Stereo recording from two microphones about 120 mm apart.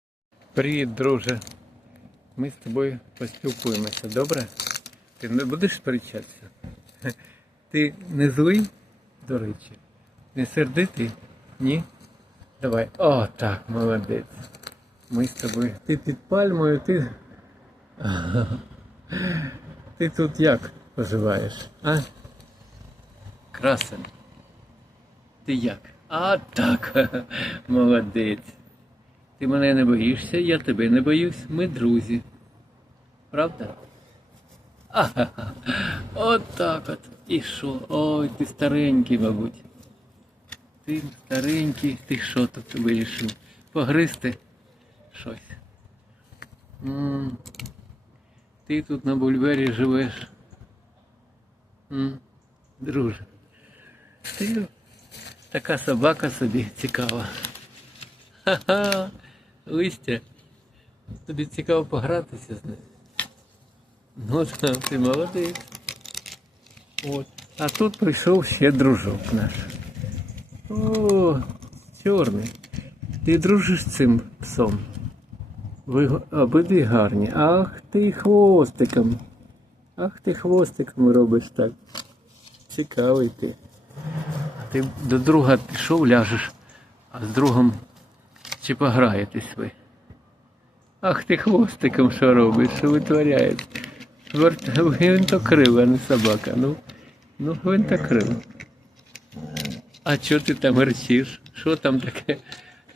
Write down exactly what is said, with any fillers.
Привіт, друже. Ми з тобою поспілкуємося, добре? Ти не будеш сперечатися? Ти не злий, до речі? Не сердитий? Ні? Давай. О, так, молодець. Ми з тобою. Ти під пальмою, ти... Ти тут як поживаєш, а? Красень. Ти як? А, так, молодець. Ти мене не боїшся, я тебе не боюсь, ми друзі. Правда? Ага, от так от. І що? Ой, ти старенький, мабуть. Ти старенький, ти що тут вирішив? Погризти щось? М-м. Ти тут на бульварі живеш. М-м. Друже. Ти така собака собі цікава. Ха-ха, Листя, тобі цікаво погратися з ним. Ну так, ти молодець. От. А тут прийшов ще дружок наш. О, чорний. Ти дружиш з цим псом? Ви обидві гарні. Ах ти хвостиком. Ах ти хвостиком робиш так. Цікавий ти. Ти до друга пішов, ляжеш, а з другом чи пограєтесь ви? Ах ти хвостиком що робиш, що витворяєте? Він то крив, а не собака. Ну, ну він то крив. А чого ти там речиш? Що там таке?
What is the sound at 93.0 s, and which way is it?
Speech, 10° right (ahead or behind).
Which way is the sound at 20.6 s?
30° right (ahead or behind).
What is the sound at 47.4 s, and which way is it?
Speech, centre (ahead or behind).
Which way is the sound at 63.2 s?
10° left (ahead or behind).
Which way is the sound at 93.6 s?
Centre (ahead or behind).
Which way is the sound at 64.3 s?
Centre (ahead or behind).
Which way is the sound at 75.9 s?
20° right (ahead or behind).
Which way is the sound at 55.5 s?
15° right (ahead or behind).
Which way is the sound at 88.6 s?
10° right (ahead or behind).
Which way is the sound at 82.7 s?
35° right (ahead or behind).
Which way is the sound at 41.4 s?
15° right (ahead or behind).